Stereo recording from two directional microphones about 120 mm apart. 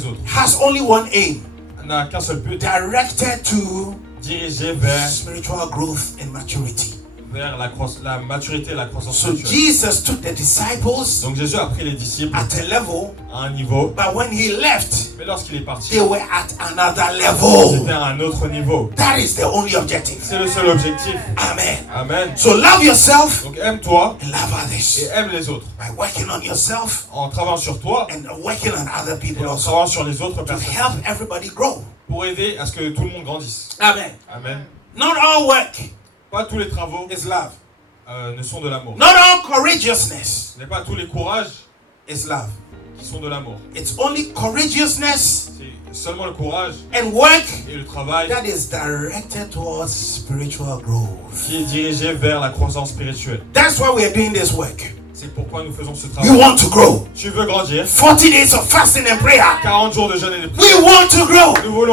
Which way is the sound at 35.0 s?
15° left (ahead or behind).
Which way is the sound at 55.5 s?
20° left (ahead or behind).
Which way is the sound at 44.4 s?
20° left (ahead or behind).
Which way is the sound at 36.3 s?
20° left (ahead or behind).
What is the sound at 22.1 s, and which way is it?
Music, 20° left (ahead or behind).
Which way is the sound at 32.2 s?
20° left (ahead or behind).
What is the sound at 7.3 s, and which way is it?
A man's voice, 20° left (ahead or behind).